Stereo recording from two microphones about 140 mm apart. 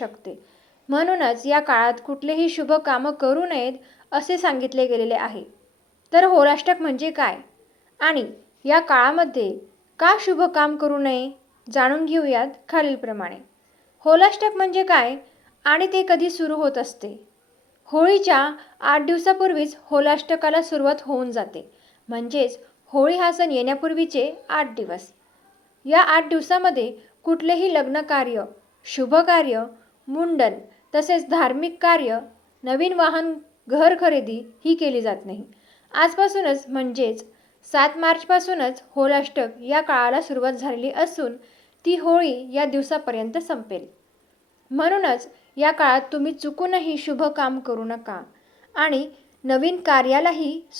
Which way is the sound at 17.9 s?
5° left (ahead or behind).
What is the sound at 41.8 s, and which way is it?
A woman's voice, centre (ahead or behind).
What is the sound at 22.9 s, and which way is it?
A woman's voice, centre (ahead or behind).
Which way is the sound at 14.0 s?
Centre (ahead or behind).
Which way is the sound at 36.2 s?
Centre (ahead or behind).